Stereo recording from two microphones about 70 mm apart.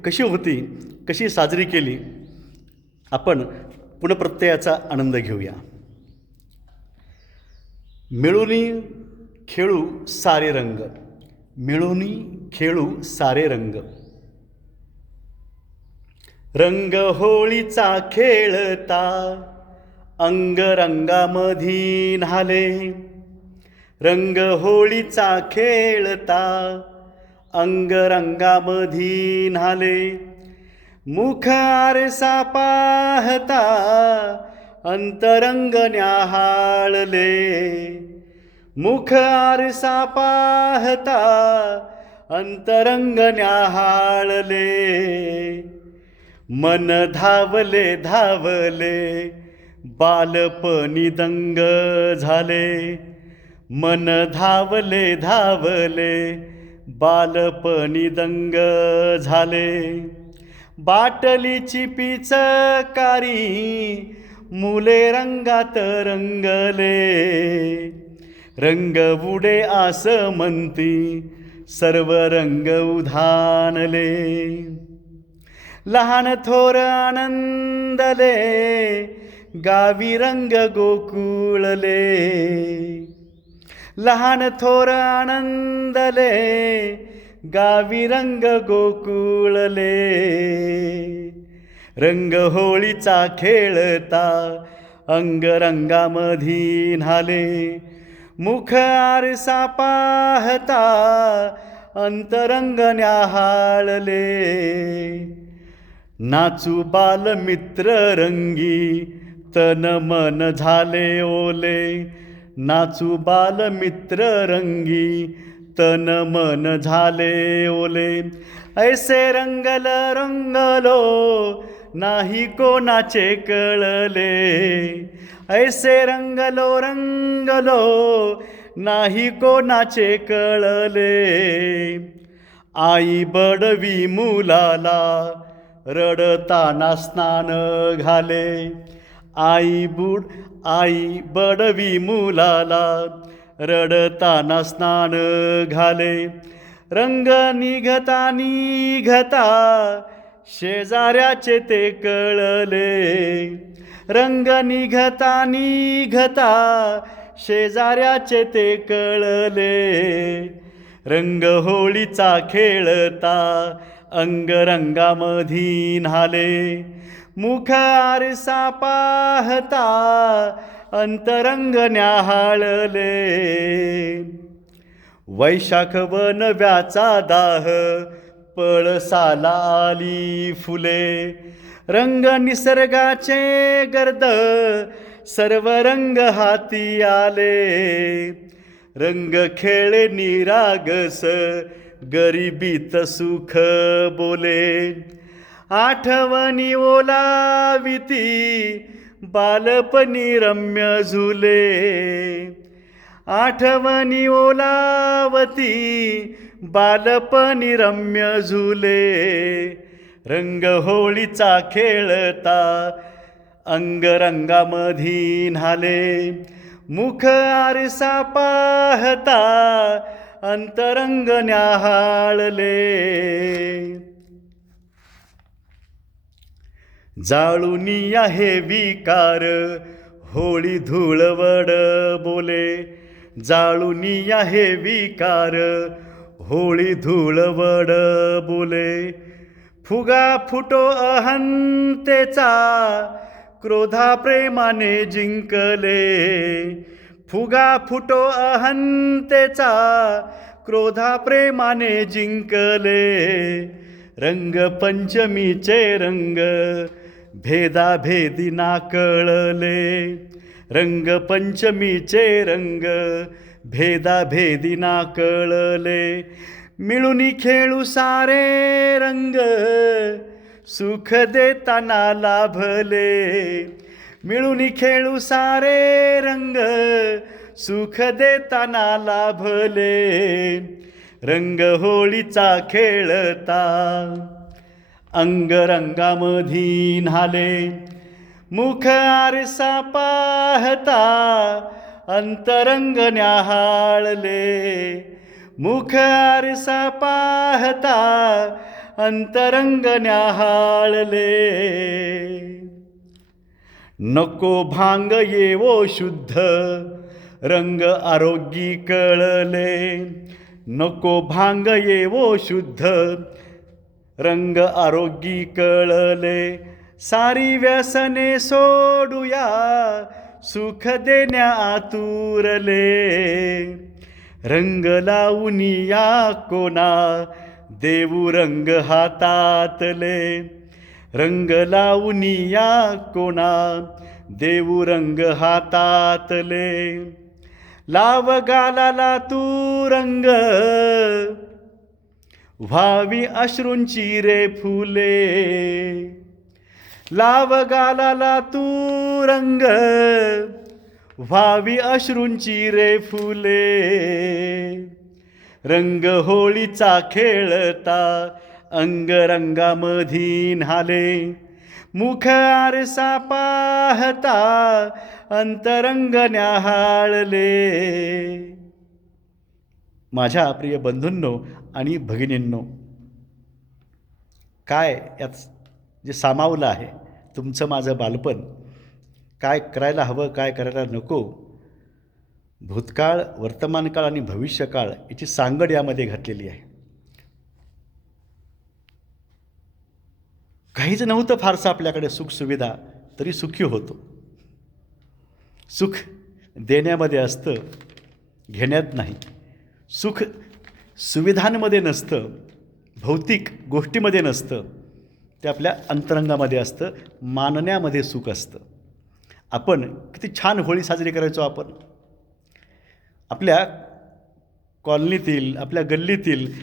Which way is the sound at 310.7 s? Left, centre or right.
Left.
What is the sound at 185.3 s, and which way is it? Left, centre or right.
Speech, left.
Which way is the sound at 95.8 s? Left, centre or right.
Left.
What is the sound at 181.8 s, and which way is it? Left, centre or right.
Speech, left.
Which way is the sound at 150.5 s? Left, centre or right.
Left.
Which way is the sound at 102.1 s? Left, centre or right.
Left.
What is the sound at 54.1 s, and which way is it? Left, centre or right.
Mantra, left.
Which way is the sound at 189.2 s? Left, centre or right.
Left.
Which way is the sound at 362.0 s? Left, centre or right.
Left.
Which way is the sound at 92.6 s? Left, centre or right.
Left.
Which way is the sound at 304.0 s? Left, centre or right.
Left.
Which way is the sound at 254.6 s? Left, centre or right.
Left.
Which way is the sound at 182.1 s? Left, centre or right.
Left.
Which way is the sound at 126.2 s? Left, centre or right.
Left.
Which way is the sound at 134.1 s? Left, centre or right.
Left.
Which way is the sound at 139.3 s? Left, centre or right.
Left.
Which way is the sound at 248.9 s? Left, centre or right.
Left.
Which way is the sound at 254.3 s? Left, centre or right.
Left.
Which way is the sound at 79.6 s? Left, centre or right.
Left.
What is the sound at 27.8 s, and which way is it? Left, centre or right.
Music, left.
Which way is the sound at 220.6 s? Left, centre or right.
Left.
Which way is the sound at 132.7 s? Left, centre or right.
Left.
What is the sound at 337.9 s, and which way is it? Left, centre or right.
Mantra, left.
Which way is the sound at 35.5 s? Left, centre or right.
Left.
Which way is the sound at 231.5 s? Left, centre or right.
Left.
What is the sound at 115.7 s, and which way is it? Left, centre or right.
Mantra, left.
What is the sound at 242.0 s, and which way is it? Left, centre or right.
Mantra, left.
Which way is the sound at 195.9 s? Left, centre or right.
Left.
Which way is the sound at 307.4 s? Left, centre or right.
Left.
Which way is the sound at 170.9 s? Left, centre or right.
Left.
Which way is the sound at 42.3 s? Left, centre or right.
Left.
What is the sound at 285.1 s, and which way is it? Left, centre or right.
Mantra, left.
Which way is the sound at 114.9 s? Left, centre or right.
Left.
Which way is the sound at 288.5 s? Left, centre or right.
Left.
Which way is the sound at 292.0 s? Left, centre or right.
Left.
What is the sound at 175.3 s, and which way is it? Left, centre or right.
Music, left.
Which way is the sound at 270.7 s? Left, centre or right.
Left.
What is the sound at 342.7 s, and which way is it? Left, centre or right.
Music, left.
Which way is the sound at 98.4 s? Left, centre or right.
Left.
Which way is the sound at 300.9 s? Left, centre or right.
Left.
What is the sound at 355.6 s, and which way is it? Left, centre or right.
Mantra, left.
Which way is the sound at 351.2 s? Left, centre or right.
Left.